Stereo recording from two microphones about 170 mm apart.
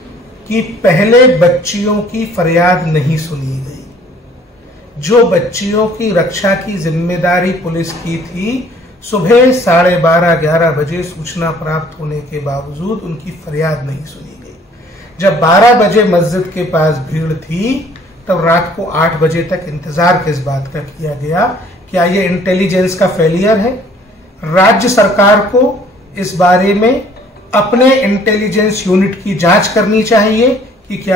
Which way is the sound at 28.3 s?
20° left (ahead or behind).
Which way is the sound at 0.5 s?
15° left (ahead or behind).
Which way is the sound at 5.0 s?
15° left (ahead or behind).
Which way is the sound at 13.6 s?
20° left (ahead or behind).